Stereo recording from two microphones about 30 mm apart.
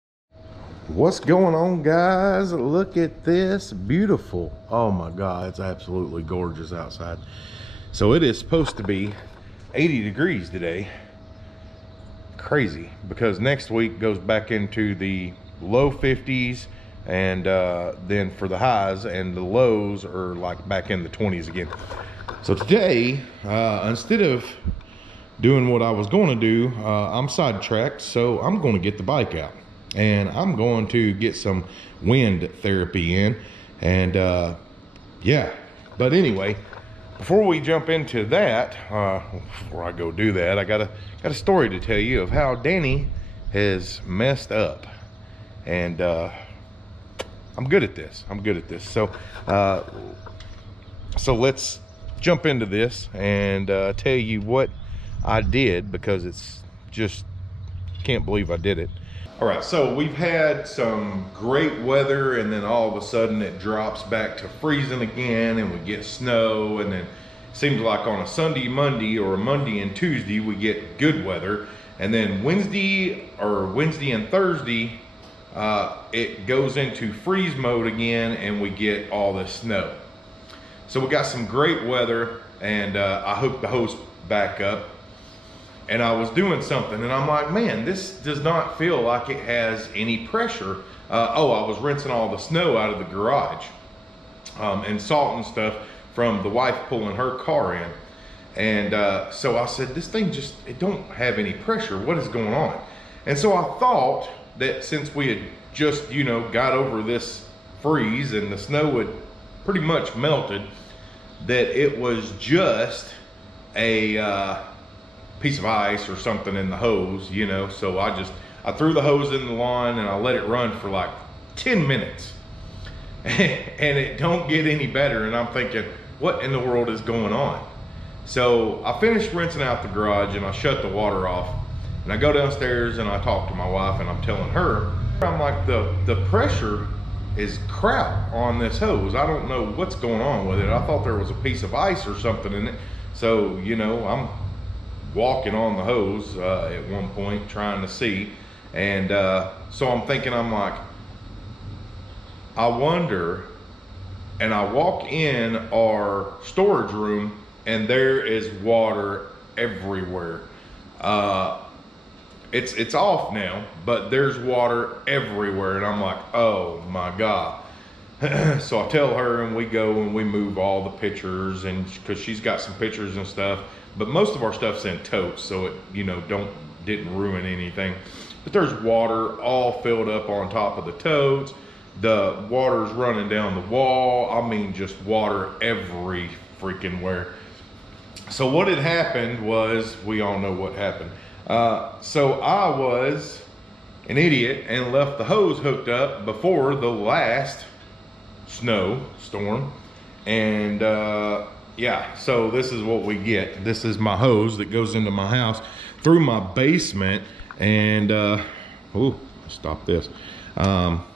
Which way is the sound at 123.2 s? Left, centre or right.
Left.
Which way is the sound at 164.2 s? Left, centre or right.
Left.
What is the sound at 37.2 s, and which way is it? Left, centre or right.
Speech, left.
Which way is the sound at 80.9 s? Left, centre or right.
Left.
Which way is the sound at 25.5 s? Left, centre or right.
Left.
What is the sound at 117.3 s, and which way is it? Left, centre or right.
A man's voice, left.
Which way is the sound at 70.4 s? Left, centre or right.
Left.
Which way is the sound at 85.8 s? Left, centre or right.
Left.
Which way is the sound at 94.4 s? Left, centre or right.
Left.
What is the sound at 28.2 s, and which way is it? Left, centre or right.
Speech, left.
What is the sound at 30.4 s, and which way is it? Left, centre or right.
Speech, left.